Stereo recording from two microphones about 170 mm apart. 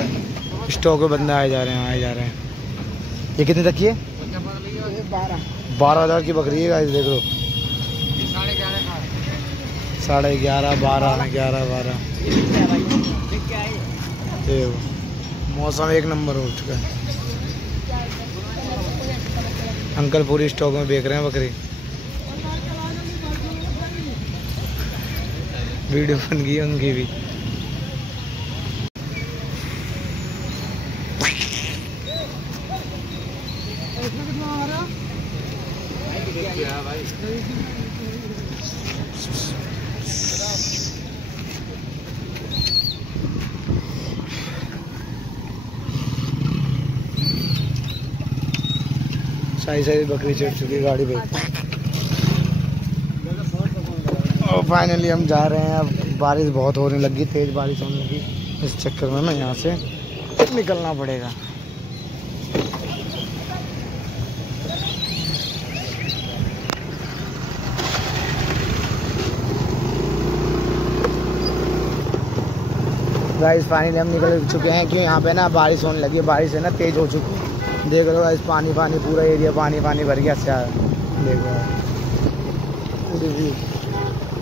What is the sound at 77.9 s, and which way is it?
Speech, 25° left (ahead or behind).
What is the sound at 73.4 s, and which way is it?
Speech, 15° left (ahead or behind).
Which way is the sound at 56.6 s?
Centre (ahead or behind).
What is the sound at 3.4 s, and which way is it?
Speech, 15° right (ahead or behind).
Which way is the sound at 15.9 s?
Centre (ahead or behind).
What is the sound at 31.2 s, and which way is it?
Cat, centre (ahead or behind).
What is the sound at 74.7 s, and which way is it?
Speech, 30° left (ahead or behind).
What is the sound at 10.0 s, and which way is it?
Speech, 10° right (ahead or behind).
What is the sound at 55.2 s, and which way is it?
Speech, 10° right (ahead or behind).